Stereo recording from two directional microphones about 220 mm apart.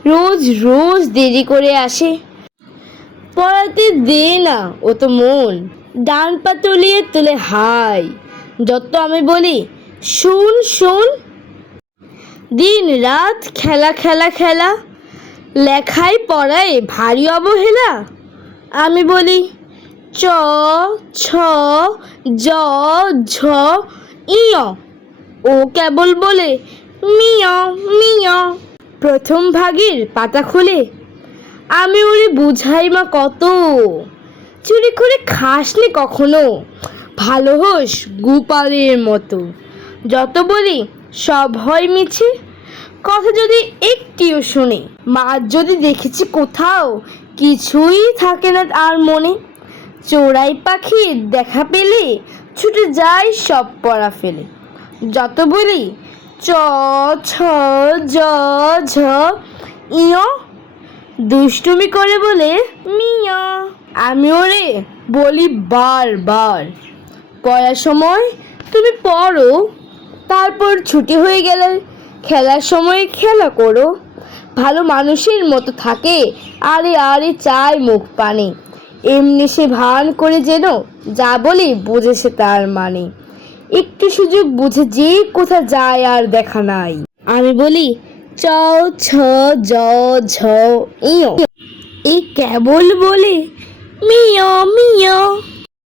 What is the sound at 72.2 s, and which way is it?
A woman's voice, centre (ahead or behind).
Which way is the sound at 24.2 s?
Centre (ahead or behind).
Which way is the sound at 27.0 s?
25° right (ahead or behind).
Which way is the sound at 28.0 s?
20° right (ahead or behind).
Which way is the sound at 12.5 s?
Centre (ahead or behind).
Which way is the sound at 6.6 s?
10° right (ahead or behind).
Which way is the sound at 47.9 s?
15° left (ahead or behind).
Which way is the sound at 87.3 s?
30° left (ahead or behind).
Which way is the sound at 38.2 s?
20° left (ahead or behind).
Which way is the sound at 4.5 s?
10° right (ahead or behind).